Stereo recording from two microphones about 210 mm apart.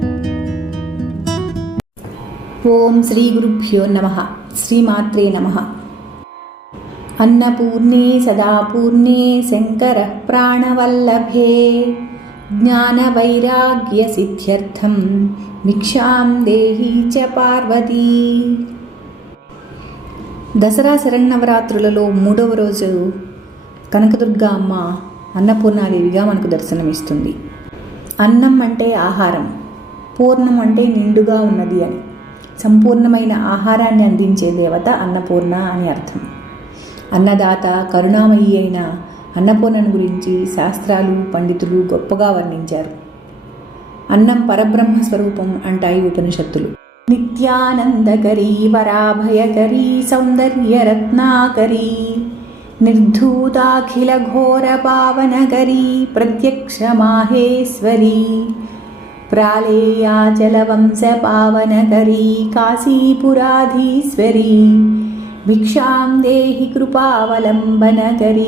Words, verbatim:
ఓం శ్రీ గురుభ్యో నమః. శ్రీమాత్రే నమః. అన్నపూర్ణే సదాపూర్ణే శంకరః ప్రాణవల్లభే జ్ఞానవైరాగ్య సిద్ధ్యర్థం భిక్షాం దేహి చ పార్వతీ. దసరా శరన్నవరాత్రులలో మూడవ రోజు కనకదుర్గ అమ్మ అన్నపూర్ణాదేవిగా మనకు దర్శనమిస్తుంది. అన్నం అంటే ఆహారం, పూర్ణం అంటే నిండుగా ఉన్నది అని. సంపూర్ణమైన ఆహారాన్ని అందించే దేవత అన్నపూర్ణ అని అర్థం. అన్నదాత కరుణామయి అయిన అన్నపూర్ణను గురించి శాస్త్రాలు పండితులు గొప్పగా వర్ణించారు. అన్నం పరబ్రహ్మ స్వరూపం అంటాయి ఉపనిషత్తులు. నిత్యానందకరీ వరాభయకరీ సౌందర్య రత్నాకరీ నిర్ధూతాఖిల ఘోర పావనకరీ ప్రత్యక్ష మాహేశ్వరీ ప్రాళేయాచలవంశ పావనకరీ కాశీపురాధీశ్వరీ భిక్షాం దేహి కృపావలంబనకరీ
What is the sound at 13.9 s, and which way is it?
Music, 20° right (ahead or behind).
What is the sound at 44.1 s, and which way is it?
A woman's voice, 20° right (ahead or behind).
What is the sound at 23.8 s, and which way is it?
A woman's voice, 15° right (ahead or behind).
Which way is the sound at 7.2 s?
20° right (ahead or behind).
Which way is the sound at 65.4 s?
15° right (ahead or behind).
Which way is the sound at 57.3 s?
10° right (ahead or behind).